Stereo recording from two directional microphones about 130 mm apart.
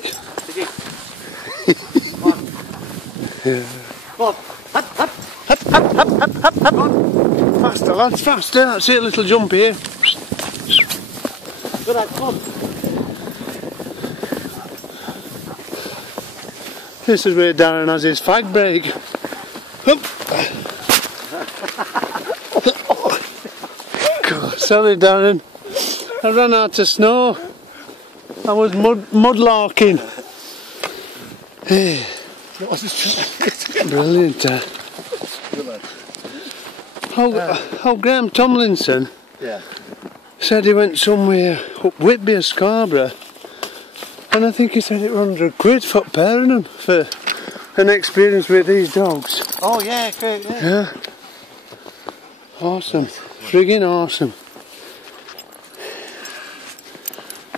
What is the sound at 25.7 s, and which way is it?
Speech, 60° right (ahead or behind).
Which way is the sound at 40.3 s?
50° left (ahead or behind).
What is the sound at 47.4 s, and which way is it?
Speech, 25° left (ahead or behind).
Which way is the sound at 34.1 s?
45° left (ahead or behind).